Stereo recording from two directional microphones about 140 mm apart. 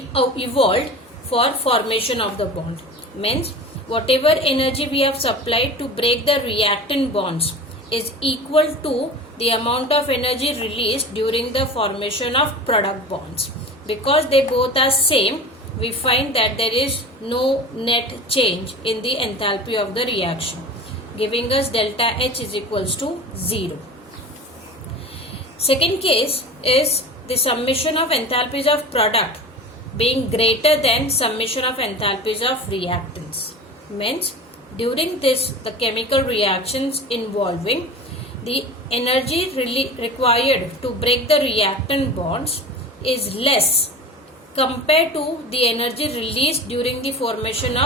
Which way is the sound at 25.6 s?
45° left (ahead or behind).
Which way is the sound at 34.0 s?
40° left (ahead or behind).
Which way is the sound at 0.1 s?
45° left (ahead or behind).